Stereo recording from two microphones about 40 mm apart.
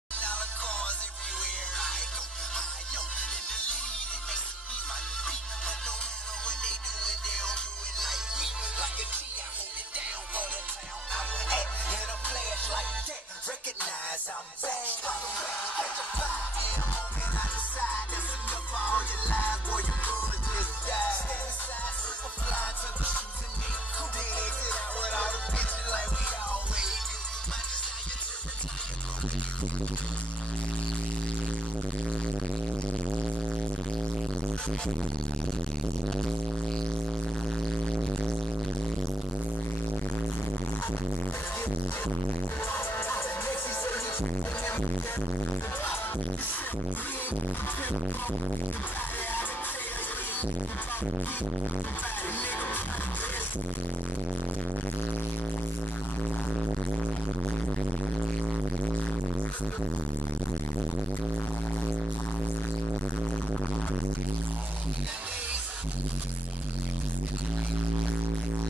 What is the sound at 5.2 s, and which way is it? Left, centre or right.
Music, centre.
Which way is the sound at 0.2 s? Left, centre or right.
Left.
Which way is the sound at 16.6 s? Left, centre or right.
Left.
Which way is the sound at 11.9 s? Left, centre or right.
Left.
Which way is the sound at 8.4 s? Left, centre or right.
Right.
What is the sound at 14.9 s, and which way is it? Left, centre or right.
Music, left.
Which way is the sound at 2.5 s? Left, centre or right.
Left.